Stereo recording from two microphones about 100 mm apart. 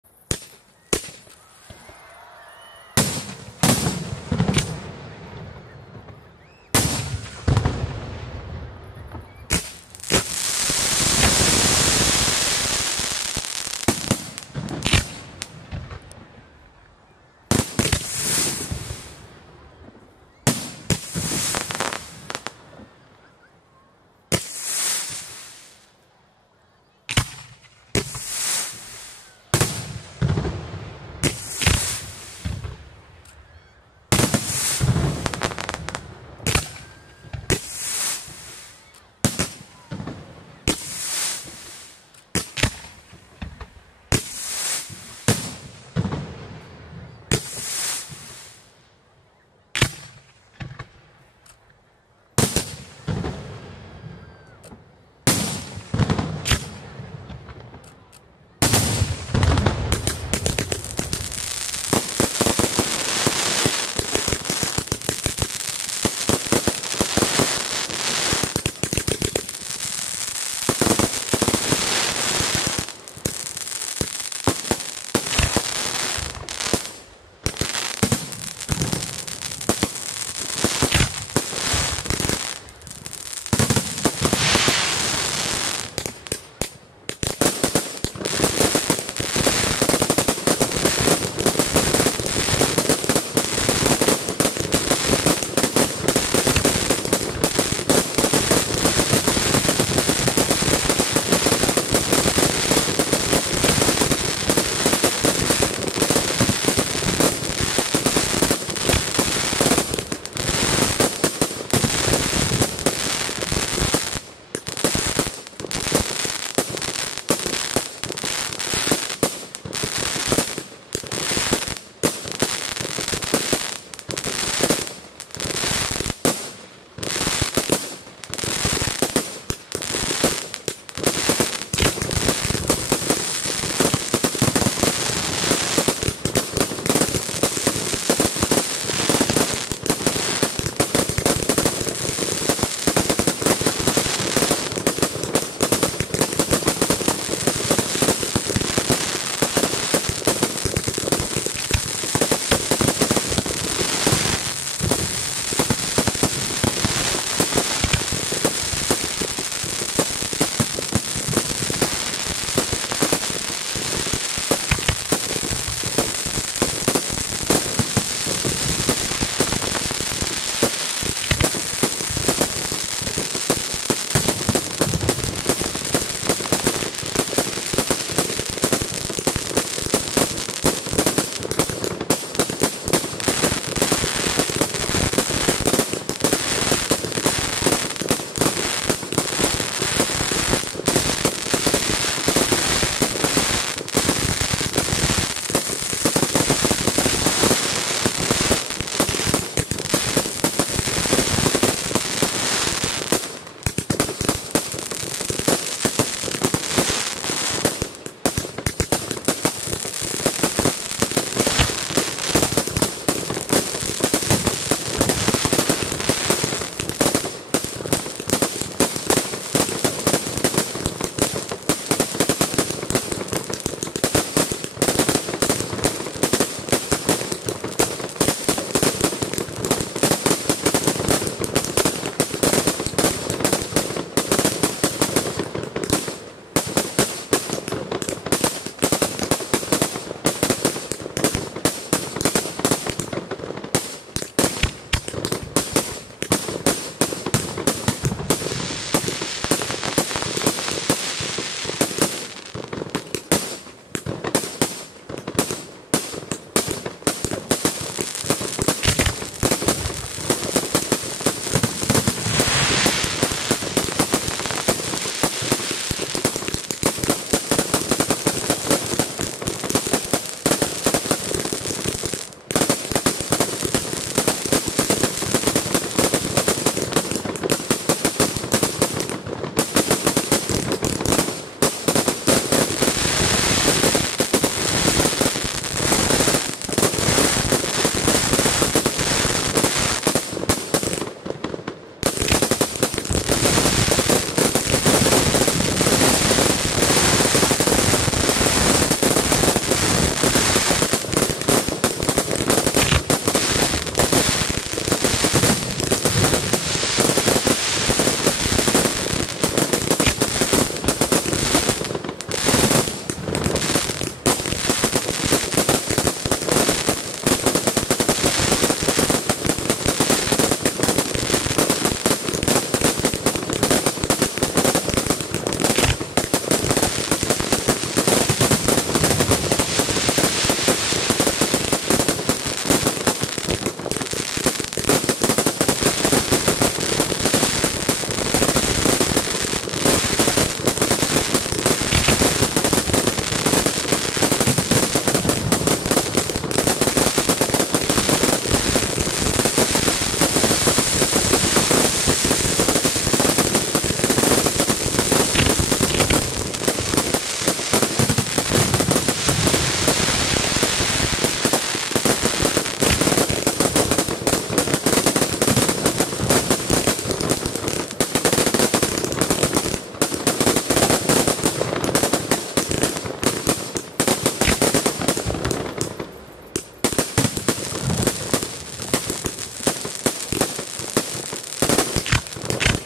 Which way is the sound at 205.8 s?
Centre (ahead or behind).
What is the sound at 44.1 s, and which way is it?
Fireworks, 25° left (ahead or behind).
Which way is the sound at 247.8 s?
5° left (ahead or behind).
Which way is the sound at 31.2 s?
25° left (ahead or behind).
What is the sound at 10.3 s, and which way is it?
Rain on surface, 5° left (ahead or behind).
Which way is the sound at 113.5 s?
15° left (ahead or behind).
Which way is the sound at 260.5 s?
10° left (ahead or behind).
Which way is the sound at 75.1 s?
10° left (ahead or behind).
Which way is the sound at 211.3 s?
5° left (ahead or behind).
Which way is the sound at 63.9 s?
20° left (ahead or behind).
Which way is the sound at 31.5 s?
10° left (ahead or behind).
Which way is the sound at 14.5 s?
10° left (ahead or behind).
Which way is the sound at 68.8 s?
25° left (ahead or behind).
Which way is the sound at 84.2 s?
5° left (ahead or behind).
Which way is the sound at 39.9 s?
5° left (ahead or behind).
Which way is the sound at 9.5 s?
25° left (ahead or behind).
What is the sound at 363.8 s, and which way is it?
Machine gun, centre (ahead or behind).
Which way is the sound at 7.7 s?
10° right (ahead or behind).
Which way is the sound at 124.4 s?
10° left (ahead or behind).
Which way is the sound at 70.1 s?
20° left (ahead or behind).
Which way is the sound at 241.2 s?
25° left (ahead or behind).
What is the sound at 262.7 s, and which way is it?
Firecracker, 5° left (ahead or behind).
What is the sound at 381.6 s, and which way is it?
Fireworks, 5° left (ahead or behind).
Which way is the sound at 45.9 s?
10° left (ahead or behind).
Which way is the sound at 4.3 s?
10° left (ahead or behind).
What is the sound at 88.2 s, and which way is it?
Firecracker, 10° left (ahead or behind).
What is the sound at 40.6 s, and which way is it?
Fireworks, 20° left (ahead or behind).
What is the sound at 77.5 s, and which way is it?
Fireworks, 10° right (ahead or behind).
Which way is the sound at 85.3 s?
5° left (ahead or behind).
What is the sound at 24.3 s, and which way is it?
Fireworks, 25° left (ahead or behind).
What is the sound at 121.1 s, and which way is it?
Fireworks, 15° left (ahead or behind).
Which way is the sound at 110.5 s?
15° left (ahead or behind).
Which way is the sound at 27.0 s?
5° left (ahead or behind).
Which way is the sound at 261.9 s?
Centre (ahead or behind).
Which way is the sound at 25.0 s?
10° left (ahead or behind).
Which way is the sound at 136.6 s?
30° left (ahead or behind).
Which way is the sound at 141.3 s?
5° left (ahead or behind).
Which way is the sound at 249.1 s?
10° left (ahead or behind).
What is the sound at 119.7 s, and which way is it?
Firecracker, 15° left (ahead or behind).